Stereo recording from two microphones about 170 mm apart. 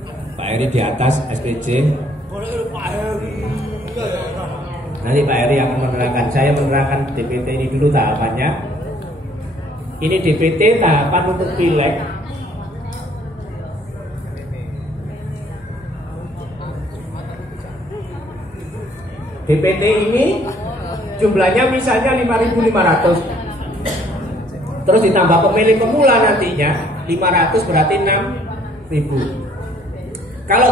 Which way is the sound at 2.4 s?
10° right (ahead or behind).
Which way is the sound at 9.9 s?
55° right (ahead or behind).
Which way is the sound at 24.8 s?
45° right (ahead or behind).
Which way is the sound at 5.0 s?
50° right (ahead or behind).